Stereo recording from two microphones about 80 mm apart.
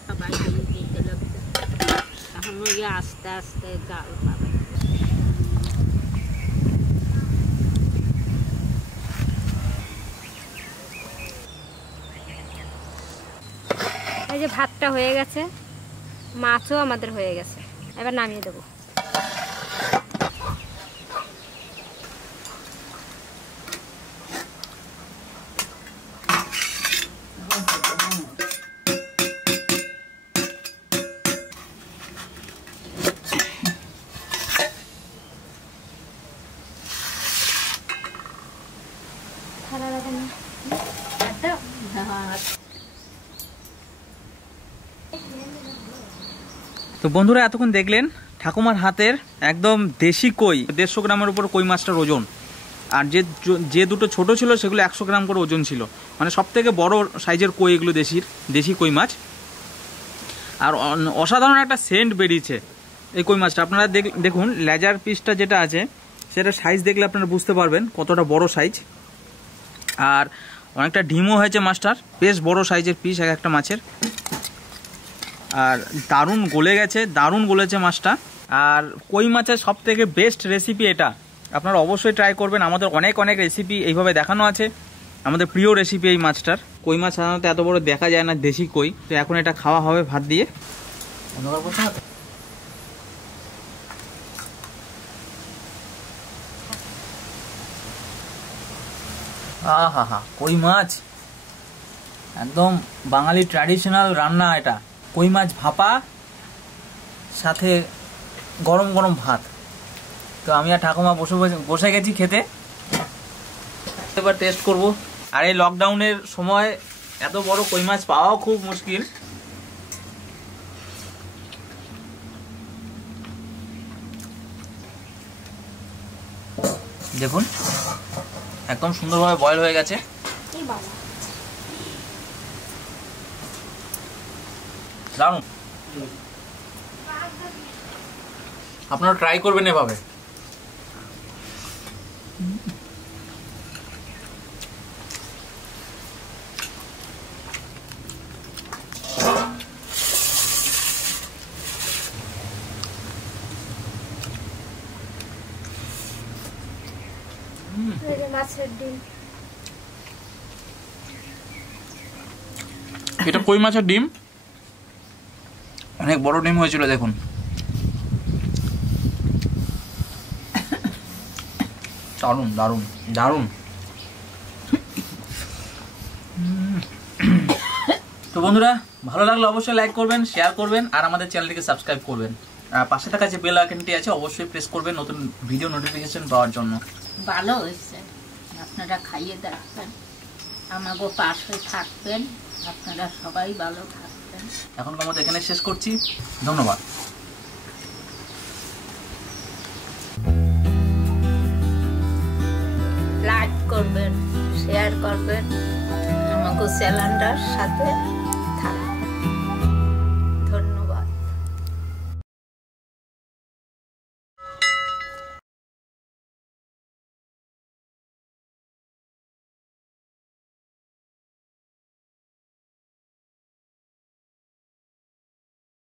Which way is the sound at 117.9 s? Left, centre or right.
Centre.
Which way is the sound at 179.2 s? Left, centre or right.
Centre.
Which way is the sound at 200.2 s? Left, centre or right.
Centre.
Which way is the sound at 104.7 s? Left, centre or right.
Left.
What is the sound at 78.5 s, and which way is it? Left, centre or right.
Speech, centre.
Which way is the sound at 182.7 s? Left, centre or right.
Centre.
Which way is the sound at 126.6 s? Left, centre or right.
Left.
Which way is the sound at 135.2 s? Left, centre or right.
Centre.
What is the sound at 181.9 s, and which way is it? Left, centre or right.
Speech, centre.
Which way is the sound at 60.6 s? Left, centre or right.
Centre.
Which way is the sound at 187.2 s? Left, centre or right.
Centre.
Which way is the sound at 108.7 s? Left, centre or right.
Left.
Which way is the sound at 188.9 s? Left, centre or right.
Left.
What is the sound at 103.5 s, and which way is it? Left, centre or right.
Speech, right.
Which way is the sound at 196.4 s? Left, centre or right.
Left.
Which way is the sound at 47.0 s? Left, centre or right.
Centre.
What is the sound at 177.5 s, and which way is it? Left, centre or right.
Cough, left.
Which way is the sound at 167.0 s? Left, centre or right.
Centre.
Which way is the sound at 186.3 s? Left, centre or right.
Left.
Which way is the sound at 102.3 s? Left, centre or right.
Left.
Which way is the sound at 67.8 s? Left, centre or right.
Left.